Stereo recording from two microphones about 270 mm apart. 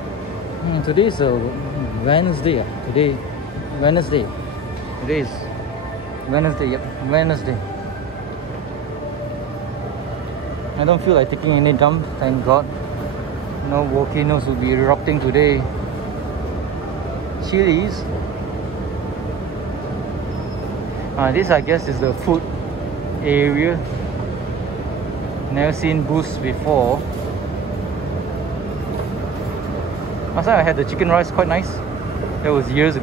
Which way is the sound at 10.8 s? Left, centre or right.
Centre.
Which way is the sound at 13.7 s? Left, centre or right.
Centre.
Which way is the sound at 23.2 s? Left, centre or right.
Centre.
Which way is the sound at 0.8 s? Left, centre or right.
Centre.